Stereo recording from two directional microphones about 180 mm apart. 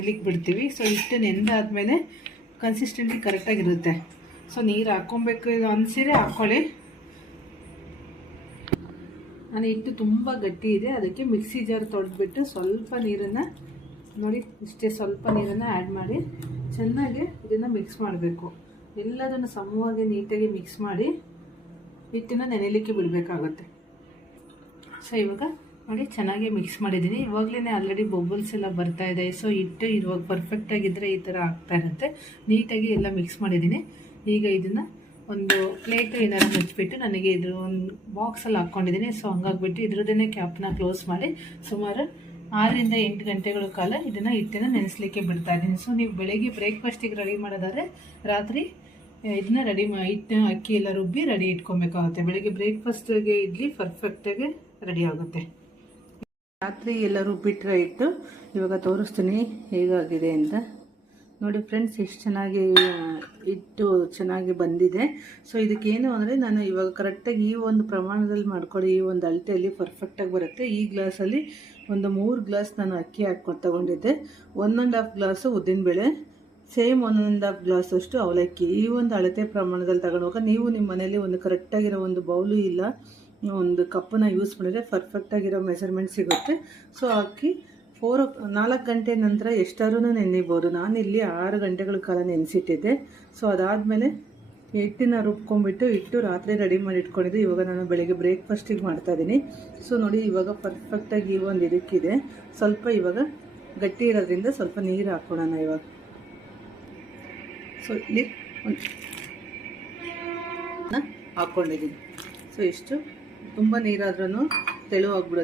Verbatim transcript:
ಇಲ್ಲಿಗೆ ಬಿಡ್ತೀವಿ. ಸೊ ಇಷ್ಟು ನೆಂದಾದ್ಮೇಲೆ ಕನ್ಸಿಸ್ಟೆನ್ಸಿ ಕರೆಕ್ಟಾಗಿರುತ್ತೆ. ಸೊ ನೀರು ಹಾಕ್ಕೊಬೇಕು ಅನಿಸಿದ್ರೆ ಹಾಕ್ಕೊಳ್ಳಿ. ನಾನು ಹಿಟ್ಟು ತುಂಬ ಗಟ್ಟಿ ಇದೆ, ಅದಕ್ಕೆ ಮಿಕ್ಸಿ ಜಾರ್ ತೊಳೆದ್ಬಿಟ್ಟು ಸ್ವಲ್ಪ ನೀರನ್ನು ನೋಡಿ ಇಷ್ಟೇ ಸ್ವಲ್ಪ ನೀರನ್ನು ಆ್ಯಡ್ ಮಾಡಿ ಚೆನ್ನಾಗಿ ಇದನ್ನು ಮಿಕ್ಸ್ ಮಾಡಬೇಕು. ಎಲ್ಲದನ್ನು ಸಮವಾಗಿ ನೀಟಾಗಿ ಮಿಕ್ಸ್ ಮಾಡಿ ಹಿಟ್ಟನ್ನು ನೆನೆಯಲಿಕ್ಕೆ ಬಿಡಬೇಕಾಗುತ್ತೆ. ಸೊ ಇವಾಗ ನೋಡಿ ಚೆನ್ನಾಗಿ ಮಿಕ್ಸ್ ಮಾಡಿದ್ದೀನಿ. ಇವಾಗಲೇ ಆಲ್ರೆಡಿ ಬೊಬ್ಬಲ್ಸ್ ಎಲ್ಲ ಬರ್ತಾ ಇದೆ. ಸೊ ಹಿಟ್ಟು ಇವಾಗ ಪರ್ಫೆಕ್ಟಾಗಿದ್ದರೆ ಈ ಥರ ಆಗ್ತಾ ಇರುತ್ತೆ. ನೀಟಾಗಿ ಎಲ್ಲ ಮಿಕ್ಸ್ ಮಾಡಿದ್ದೀನಿ. ಈಗ ಇದನ್ನು ಒಂದು ಪ್ಲೇಟು ಏನಾರು ಮುಚ್ಚಿಬಿಟ್ಟು ನನಗೆ ಇದ್ರ ಒಂದು ಬಾಕ್ಸಲ್ಲಿ ಹಾಕ್ಕೊಂಡಿದ್ದೀನಿ. ಸೊ ಹಂಗಾಗ್ಬಿಟ್ಟು ಇದ್ರದ್ದೇ ಕ್ಯಾಪ್ನ ಕ್ಲೋಸ್ ಮಾಡಿ ಸುಮಾರು ಆರರಿಂದ ಎಂಟು ಗಂಟೆಗಳ ಕಾಲ ಇದನ್ನು ಹಿಟ್ಟನ್ನು ನೆನೆಸಲಿಕ್ಕೆ ಬಿಡ್ತಾ ಇದ್ದೀನಿ. ಸೊ ನೀವು ಬೆಳಗ್ಗೆ ಬ್ರೇಕ್ಫಾಸ್ಟಿಗೆ ರೆಡಿ ಮಾಡೋದಾದರೆ ರಾತ್ರಿ ಇದನ್ನ ರೆಡಿ ಮಾ ಹಿಟ್ಟು ಅಕ್ಕಿ ಎಲ್ಲ ರುಬ್ಬಿ ರೆಡಿ ಇಟ್ಕೊಬೇಕಾಗುತ್ತೆ. ಬೆಳಗ್ಗೆ ಬ್ರೇಕ್ಫಾಸ್ಟಿಗೆ ಇಡ್ಲಿ ಪರ್ಫೆಕ್ಟಾಗಿ ರೆಡಿ ಆಗುತ್ತೆ. ರಾತ್ರಿ ಎಲ್ಲ ರುಬ್ಬಿಟ್ರೆ ಇಟ್ಟು ಇವಾಗ ತೋರಿಸ್ತೀನಿ ಹೇಗಾಗಿದೆ ಅಂತ. ನೋಡಿ ಫ್ರೆಂಡ್ಸ್, ಎಷ್ಟು ಚೆನ್ನಾಗಿ ಹಿಟ್ಟು ಚೆನ್ನಾಗಿ ಬಂದಿದೆ. ಸೊ ಇದಕ್ಕೇನು ಅಂದರೆ ನಾನು ಇವಾಗ ಕರೆಕ್ಟಾಗಿ ಈ ಒಂದು ಪ್ರಮಾಣದಲ್ಲಿ ಮಾಡ್ಕೊಳ್ಳಿ. ಈ ಒಂದು ಅಳತೆಯಲ್ಲಿ ಪರ್ಫೆಕ್ಟಾಗಿ ಬರುತ್ತೆ. ಈ ಗ್ಲಾಸಲ್ಲಿ ಒಂದು ಮೂರು ಗ್ಲಾಸ್ ನಾನು ಅಕ್ಕಿ ಹಾಕ್ಕೊಂಡು ತೊಗೊಂಡಿದ್ದೆ. ಒನ್ ಆ್ಯಂಡ್ ಹಾಫ್ ಗ್ಲಾಸು ಉದ್ದಿನಬೇಳೆ, same one and half glass ಅಷ್ಟು ಅವಲಕ್ಕಿ. ಈ ಒಂದು ಅಳತೆ ಪ್ರಮಾಣದಲ್ಲಿ ತಗೊಂಡೋಗ ನೀವು ನಿಮ್ಮ ಮನೇಲಿ ಒಂದು ಕರೆಕ್ಟಾಗಿರೋ ಒಂದು ಬೌಲು ಇಲ್ಲ ಒಂದು ಕಪ್ಪನ್ನ ಯೂಸ್ ಮಾಡಿದರೆ ಪರ್ಫೆಕ್ಟಾಗಿರೋ ಮೆಜರ್ಮೆಂಟ್ ಸಿಗುತ್ತೆ. ಸೊ ಅಕ್ಕಿ ಫೋರ್ ನಾಲ್ಕು ಗಂಟೆ ನಂತರ ಎಷ್ಟಾದ್ರೂ ನೆನೆಬೋದು. ನಾನಿಲ್ಲಿ ಆರು ಗಂಟೆಗಳ ಕಾಲ ನೆನೆಸಿಟ್ಟಿದ್ದೆ. ಸೊ ಅದಾದಮೇಲೆ ಹಿಟ್ಟನ್ನ ರುಬ್ಕೊಂಡ್ಬಿಟ್ಟು ಇಟ್ಟು ರಾತ್ರಿ ರೆಡಿ ಮಾಡಿ ಇಟ್ಕೊಂಡಿದ್ದೆ. ಇವಾಗ ನಾನು ಬೆಳಗ್ಗೆ ಬ್ರೇಕ್ಫಾಸ್ಟಿಗೆ ಮಾಡ್ತಾಯಿದ್ದೀನಿ. ಸೊ ನೋಡಿ ಇವಾಗ ಪರ್ಫೆಕ್ಟಾಗಿ ಒಂದು ಇದಕ್ಕಿದೆ. ಸ್ವಲ್ಪ ಇವಾಗ ಗಟ್ಟಿ ಇರೋದ್ರಿಂದ ಸ್ವಲ್ಪ ನೀರು ಹಾಕ್ಕೊಳೋಣ ಇವಾಗ. ಸೊ ಇಲ್ಲಿ ಹಾಕ್ಕೊಂಡಿದ್ದೀನಿ. ಸೊ ಇಷ್ಟು ತುಂಬ ನೀರಾದ್ರೂ ತೆಳುವಾಗ್ಬಿಡುತ್ತೆ.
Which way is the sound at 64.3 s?
10° right (ahead or behind).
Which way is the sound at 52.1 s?
30° left (ahead or behind).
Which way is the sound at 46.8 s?
40° left (ahead or behind).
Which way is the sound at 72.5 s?
20° right (ahead or behind).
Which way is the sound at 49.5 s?
45° left (ahead or behind).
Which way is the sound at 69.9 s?
20° right (ahead or behind).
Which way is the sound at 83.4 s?
20° right (ahead or behind).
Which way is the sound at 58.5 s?
10° right (ahead or behind).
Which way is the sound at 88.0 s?
20° right (ahead or behind).